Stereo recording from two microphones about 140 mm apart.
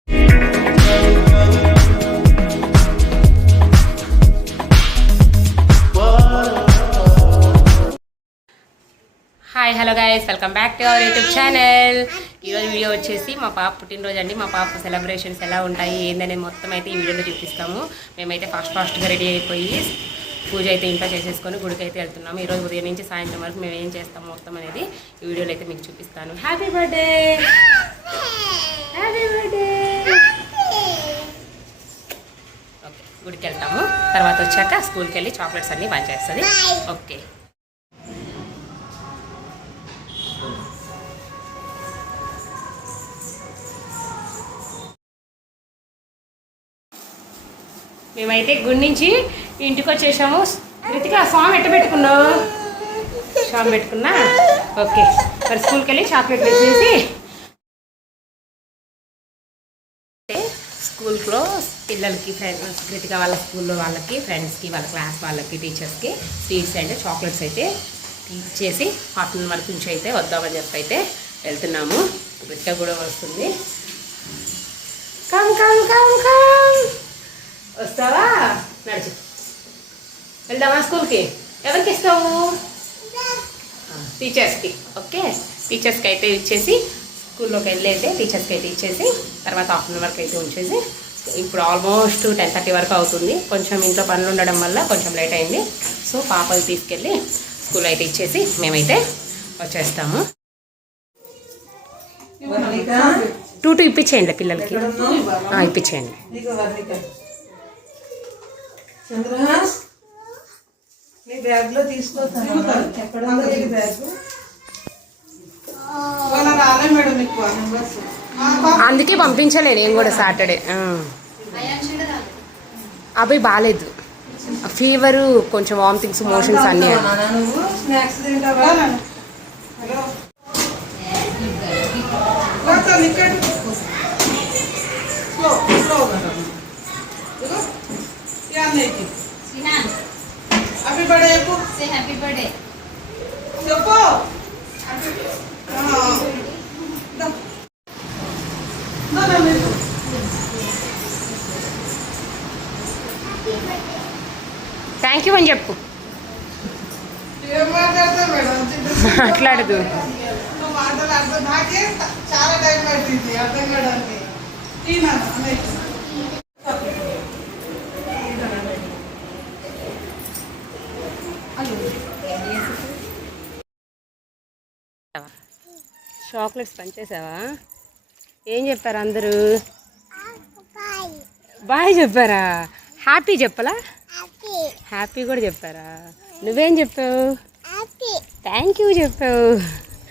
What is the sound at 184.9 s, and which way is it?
Speech, 10° left (ahead or behind).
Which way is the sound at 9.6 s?
Centre (ahead or behind).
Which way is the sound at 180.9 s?
30° left (ahead or behind).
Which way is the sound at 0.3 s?
Centre (ahead or behind).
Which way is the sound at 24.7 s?
Centre (ahead or behind).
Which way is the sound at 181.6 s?
10° left (ahead or behind).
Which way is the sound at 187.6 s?
40° left (ahead or behind).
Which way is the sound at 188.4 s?
15° left (ahead or behind).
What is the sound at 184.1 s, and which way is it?
Babbling, 30° left (ahead or behind).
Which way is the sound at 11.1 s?
25° left (ahead or behind).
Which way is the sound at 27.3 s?
25° left (ahead or behind).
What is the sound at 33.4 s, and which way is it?
Speech, centre (ahead or behind).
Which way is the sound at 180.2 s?
15° left (ahead or behind).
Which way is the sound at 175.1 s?
5° right (ahead or behind).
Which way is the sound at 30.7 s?
20° left (ahead or behind).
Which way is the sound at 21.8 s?
Centre (ahead or behind).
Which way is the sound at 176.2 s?
10° left (ahead or behind).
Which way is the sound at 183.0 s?
5° left (ahead or behind).